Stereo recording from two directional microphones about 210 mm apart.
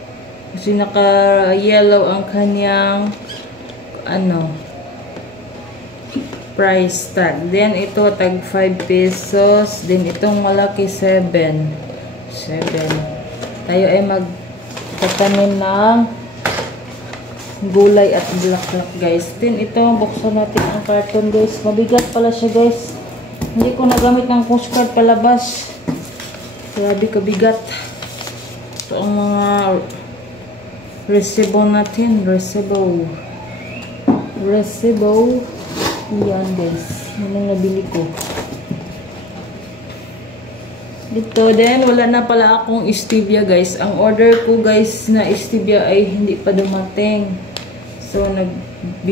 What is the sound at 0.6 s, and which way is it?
Speech, 50° left (ahead or behind).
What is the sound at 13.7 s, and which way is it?
Speech, 50° left (ahead or behind).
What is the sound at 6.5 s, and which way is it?
A woman's voice, 55° left (ahead or behind).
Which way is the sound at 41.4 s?
40° left (ahead or behind).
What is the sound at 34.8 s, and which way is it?
Speech, 40° left (ahead or behind).